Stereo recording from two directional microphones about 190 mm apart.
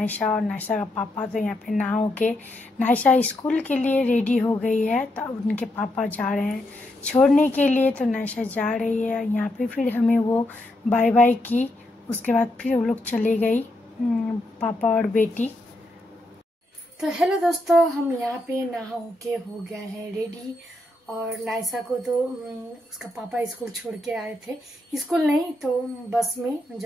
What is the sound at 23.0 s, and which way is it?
A child's voice, 5° right (ahead or behind).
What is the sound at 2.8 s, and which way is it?
A woman's voice, 10° left (ahead or behind).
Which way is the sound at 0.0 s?
5° left (ahead or behind).